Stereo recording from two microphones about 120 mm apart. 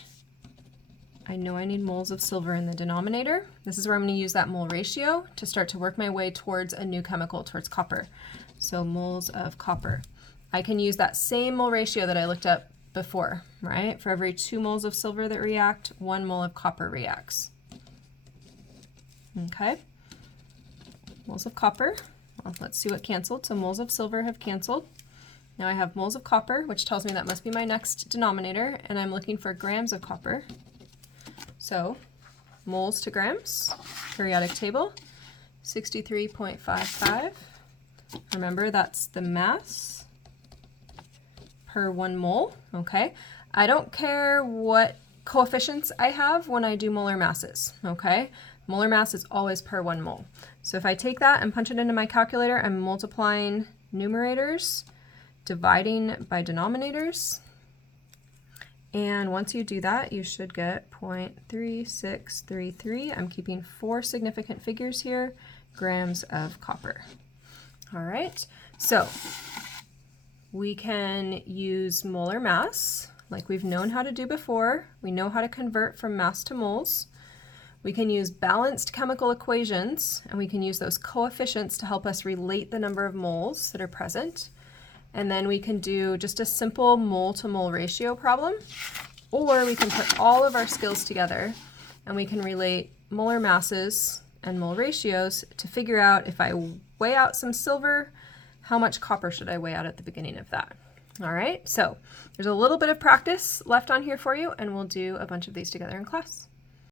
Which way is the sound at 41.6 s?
55° left (ahead or behind).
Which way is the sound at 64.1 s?
35° left (ahead or behind).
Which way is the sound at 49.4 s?
25° left (ahead or behind).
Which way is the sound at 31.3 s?
55° left (ahead or behind).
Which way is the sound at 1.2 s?
55° left (ahead or behind).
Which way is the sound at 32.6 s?
25° left (ahead or behind).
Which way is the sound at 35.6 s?
30° left (ahead or behind).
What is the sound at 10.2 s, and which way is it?
A woman's voice, 35° left (ahead or behind).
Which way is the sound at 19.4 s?
55° left (ahead or behind).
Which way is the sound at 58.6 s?
20° left (ahead or behind).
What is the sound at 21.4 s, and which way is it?
Speech, 50° left (ahead or behind).